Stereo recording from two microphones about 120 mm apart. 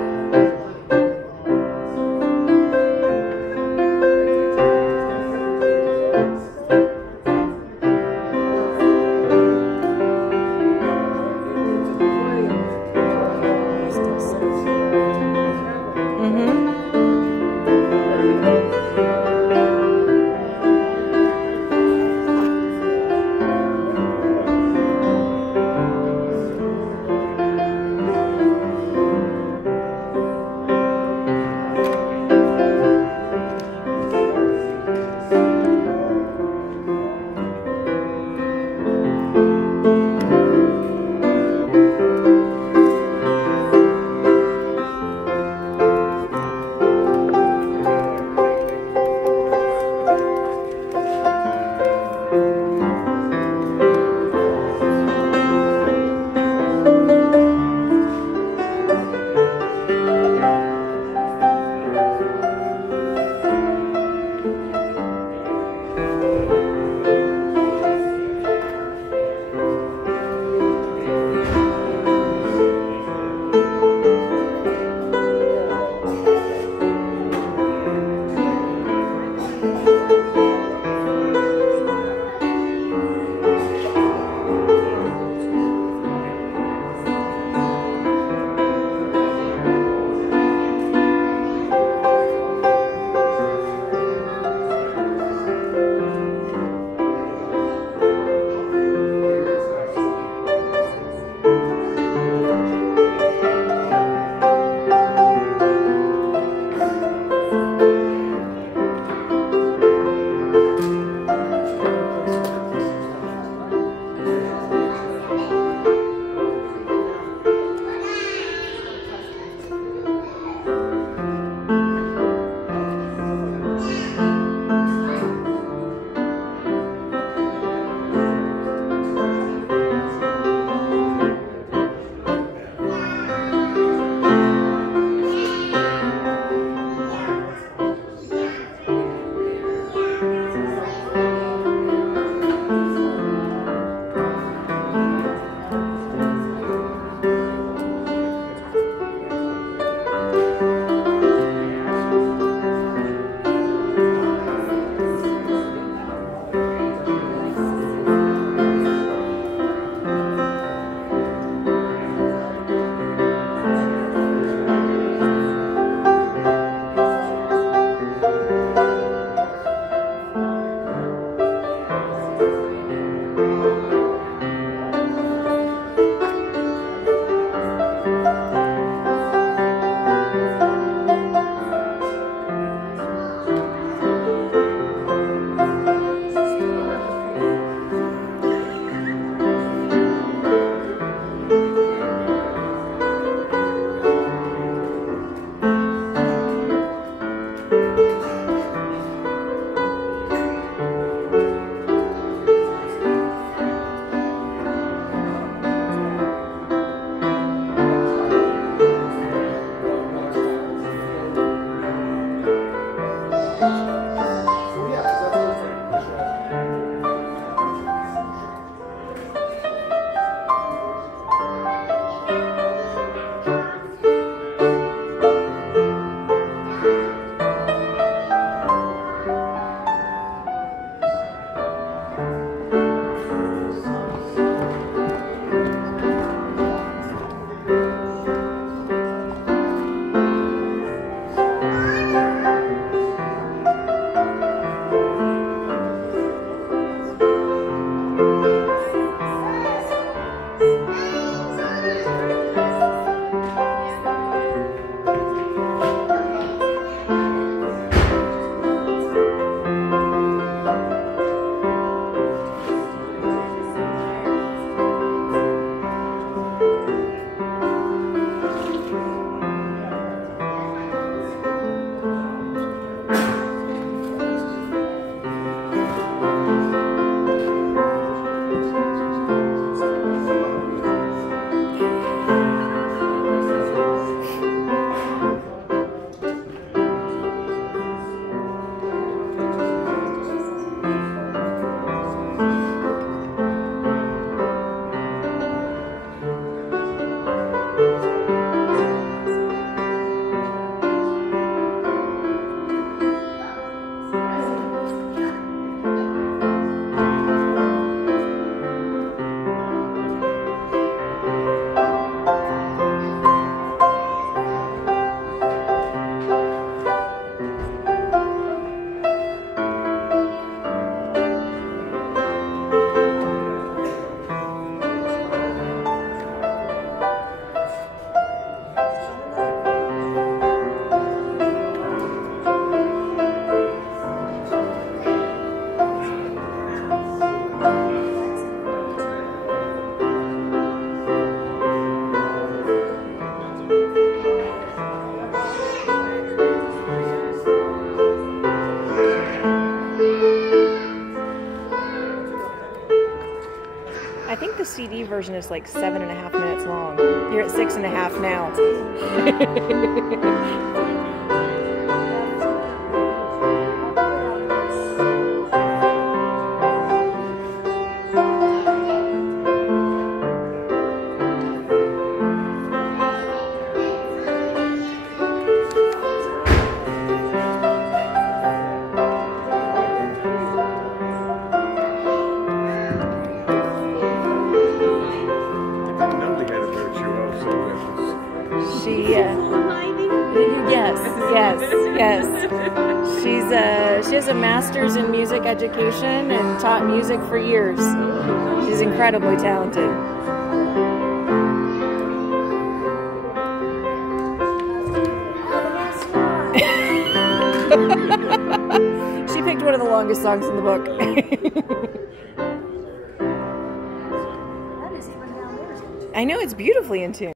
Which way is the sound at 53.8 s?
5° left (ahead or behind).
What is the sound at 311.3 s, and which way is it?
Music, 20° right (ahead or behind).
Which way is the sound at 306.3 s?
20° right (ahead or behind).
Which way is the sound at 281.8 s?
20° right (ahead or behind).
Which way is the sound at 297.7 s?
15° right (ahead or behind).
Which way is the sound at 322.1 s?
15° right (ahead or behind).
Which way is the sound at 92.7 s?
30° right (ahead or behind).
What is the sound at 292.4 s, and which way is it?
Music, 15° right (ahead or behind).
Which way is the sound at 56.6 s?
15° right (ahead or behind).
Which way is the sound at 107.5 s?
20° right (ahead or behind).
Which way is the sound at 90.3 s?
20° right (ahead or behind).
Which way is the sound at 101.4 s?
25° right (ahead or behind).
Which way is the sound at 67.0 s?
25° right (ahead or behind).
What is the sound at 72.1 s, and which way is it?
Music, 20° right (ahead or behind).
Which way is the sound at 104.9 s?
25° right (ahead or behind).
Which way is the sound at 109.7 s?
10° right (ahead or behind).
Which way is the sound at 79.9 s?
25° right (ahead or behind).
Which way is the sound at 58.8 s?
30° right (ahead or behind).